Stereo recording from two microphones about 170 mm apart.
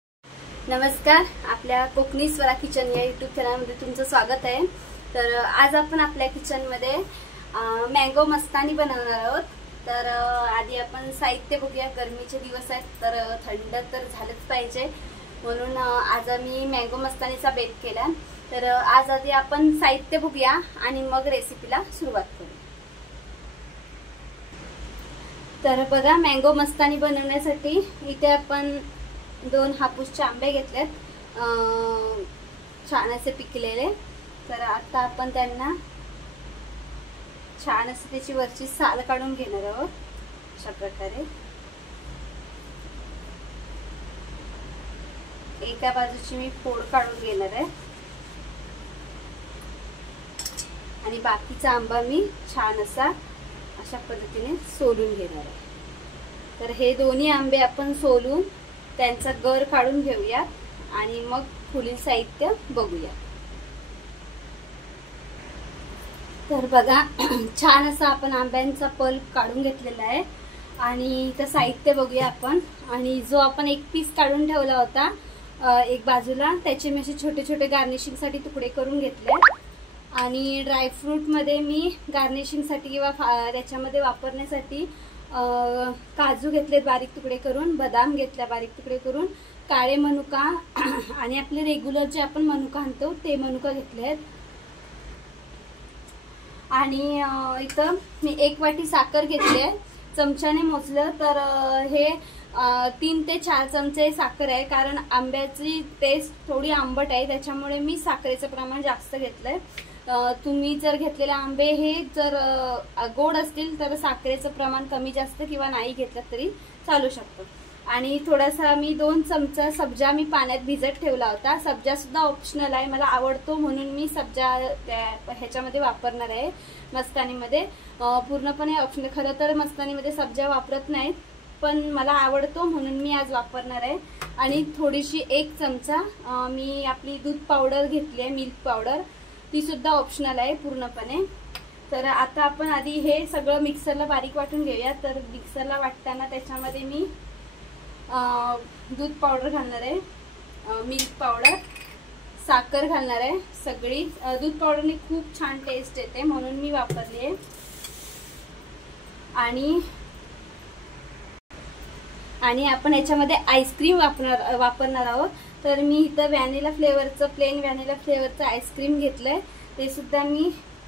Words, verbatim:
नमस्कार, आपल्या कोकणी स्वरा किचन या यूट्यूब चॅनलमध्ये तुमचं स्वागत आहे। तर आज आपण आपल्या किचनमध्ये मँगो मस्तानी बनवणार आहोत। तर आधी आपण साहित्य बघूया। गरमीचे दिवस आहेत तर थंड तर झालंच पाहिजे, म्हणून आज आम्ही मँगो मस्तानीचा बेत केला। तर आज आधी आपण साहित्य बघूया आणि मग रेसिपीला सुरुवात करू। तर बघा, मँगो मस्तानी बनवण्यासाठी इथे आपण दोन हापूसचे आंबे घेतलेत, छान असे पिकलेले। तर आता आपण त्यांना छान असे त्याची वरची साल काढून घेणार आहोत अशा प्रकारे। एका बाजूची मी फोड काढून घेणार आहे आणि बाकीचा आंबा मी छान असा अशा पद्धतीने सोलून घेणार आहे। तर हे दोन्ही आंबे आपण सोलून त्यांचा गर काढून घेऊया आणि मग पुढील साहित्य बघूया। तर बघा, छान असा आपण आंब्यांचा पल्प काढून घेतलेला आहे आणि इथं साहित्य बघूया आपण। आणि जो आपण एक पीस काढून ठेवला होता एक बाजूला, त्याचे मी असे छोटे छोटे गार्निशिंग साठी तुकडे करून घेतले। आणि ड्रायफ्रूट मध्ये मी गार्निशिंग साठी किंवा त्याच्यामध्ये वापरण्यासाठी काजू घेतले बारीक तुकडे करून, बदाम घेतला बारीक तुकडे करून, काळे मनुका आणि आपले रेग्युलर जे आपण मनुका आणतो ते मनुका घेतले आहेत। आणि इथं मी एक वाटी साखर घेतली आहे, चमच्याने मोजलं तर हे तीन ते चार चमचे साखर आहे, कारण आंब्याची टेस्ट थोडी आंबट आहे त्याच्यामुळे मी साखरेचं प्रमाण जास्त घेतलंय। तुम्ही जर घेतलेले आंबे हे जर गोड असतील तर साखरेचं प्रमाण कमी जास्त किंवा नाही घेतलं तरी चालू शकतं। आणि थोडासा मी दोन चमचा सब्जा मी पाण्यात भिजत ठेवला होता। सब्जा सुद्धा ऑप्शनल आहे, मला आवडतो म्हणून मी सब्जा ह्याच्यामध्ये वापरणार आहे मस्तानीमध्ये। पूर्णपणे ऑप्शनल, खरं तर मस्तानीमध्ये सब्जा वापरत नाहीत पण मला आवडतो म्हणून मी आज वापरणार आहे। आणि थोडीशी एक चमचा मी आपली दूध पावडर घेतली आहे, मिल्क पावडर, ती सुद्धा ऑप्शनल आहे पूर्णपणे। तर आता आपण आधी हे सगळं मिक्सरला बारीक वाटून घेऊया। तर मिक्सरला वाटताना त्याच्यामध्ये मी दूध पावडर घालणार आहे, मिल्क पावडर, साखर घालणार आहे सगळी। दूध पावडरने खूप छान टेस्ट येते म्हणून मी वापरली आहे। आणि आणि आपण याच्यामध्ये आईस्क्रीम वापरणार वापरणार आहोत। तर मी इथं व्हॅनिला फ्लेवरचं प्लेन व्हॅनिला फ्लेवरचं आईस्क्रीम घेतलंय, ते सुद्धा मी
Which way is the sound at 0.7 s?
15° right (ahead or behind).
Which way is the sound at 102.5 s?
30° right (ahead or behind).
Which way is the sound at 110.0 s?
30° right (ahead or behind).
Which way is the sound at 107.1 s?
30° right (ahead or behind).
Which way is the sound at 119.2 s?
30° right (ahead or behind).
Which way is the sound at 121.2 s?
30° right (ahead or behind).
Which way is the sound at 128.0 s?
30° right (ahead or behind).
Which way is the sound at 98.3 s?
25° right (ahead or behind).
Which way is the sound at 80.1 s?
25° right (ahead or behind).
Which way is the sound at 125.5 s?
25° right (ahead or behind).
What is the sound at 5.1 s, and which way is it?
A woman's voice, 15° right (ahead or behind).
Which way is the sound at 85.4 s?
30° right (ahead or behind).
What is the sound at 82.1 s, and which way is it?
A woman's voice, 30° right (ahead or behind).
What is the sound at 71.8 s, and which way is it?
A woman's voice, 20° right (ahead or behind).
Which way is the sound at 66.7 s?
30° right (ahead or behind).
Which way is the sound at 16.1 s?
15° right (ahead or behind).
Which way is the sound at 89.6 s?
30° right (ahead or behind).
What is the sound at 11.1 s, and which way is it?
A woman's voice, 15° right (ahead or behind).